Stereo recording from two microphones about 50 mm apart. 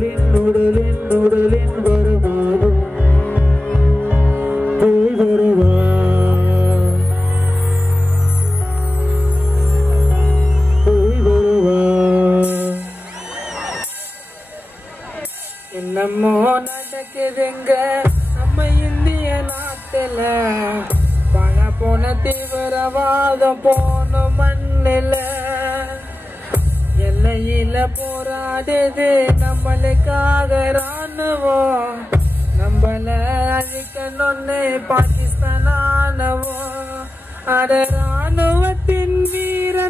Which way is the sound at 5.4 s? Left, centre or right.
Right.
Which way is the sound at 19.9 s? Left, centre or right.
Right.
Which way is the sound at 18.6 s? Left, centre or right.
Right.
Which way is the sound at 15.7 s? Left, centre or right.
Right.